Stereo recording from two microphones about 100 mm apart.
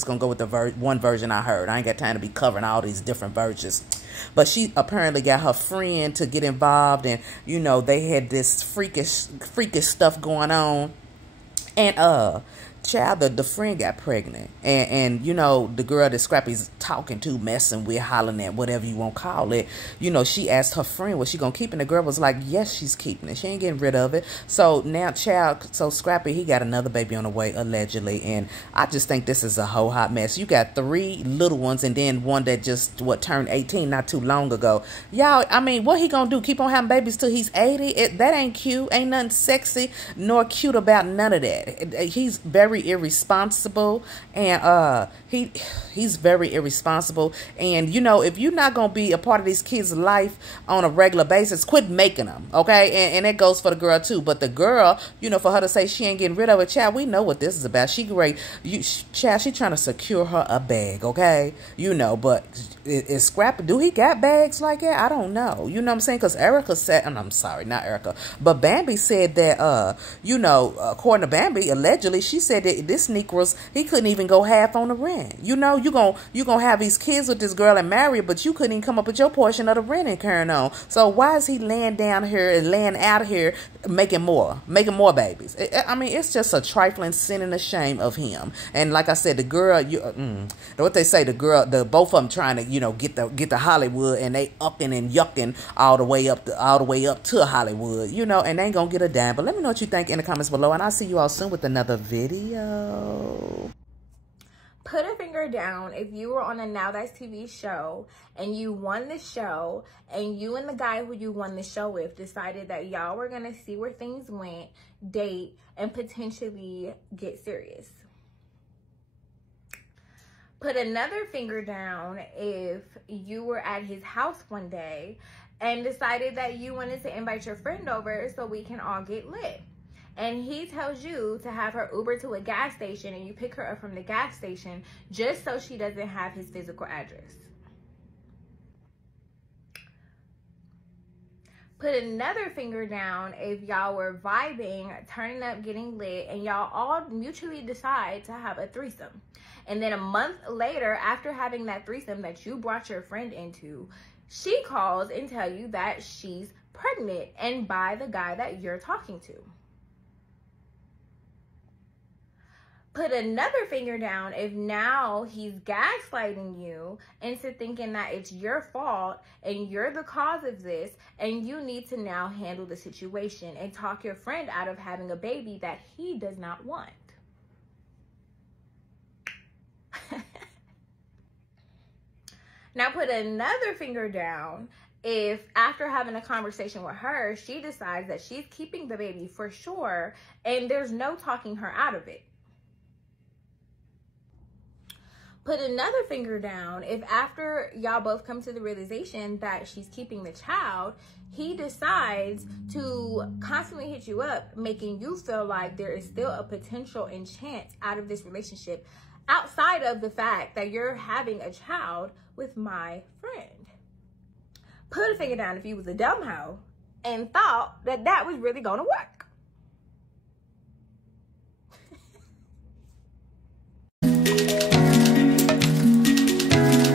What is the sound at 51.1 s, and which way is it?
A woman's voice, 20° right (ahead or behind).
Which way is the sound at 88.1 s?
35° left (ahead or behind).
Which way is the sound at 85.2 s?
35° left (ahead or behind).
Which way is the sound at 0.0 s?
20° right (ahead or behind).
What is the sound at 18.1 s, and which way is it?
Speech, 25° right (ahead or behind).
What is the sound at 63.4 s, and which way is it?
A woman's voice, 35° left (ahead or behind).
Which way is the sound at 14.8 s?
30° left (ahead or behind).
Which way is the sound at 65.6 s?
20° right (ahead or behind).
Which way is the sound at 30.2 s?
45° left (ahead or behind).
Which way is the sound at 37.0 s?
45° left (ahead or behind).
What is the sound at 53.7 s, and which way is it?
Speech, 10° right (ahead or behind).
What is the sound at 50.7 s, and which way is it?
Speech, 5° right (ahead or behind).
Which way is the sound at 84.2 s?
5° right (ahead or behind).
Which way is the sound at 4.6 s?
25° right (ahead or behind).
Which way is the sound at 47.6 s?
15° right (ahead or behind).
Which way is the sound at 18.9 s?
15° right (ahead or behind).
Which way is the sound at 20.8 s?
15° right (ahead or behind).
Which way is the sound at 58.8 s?
50° left (ahead or behind).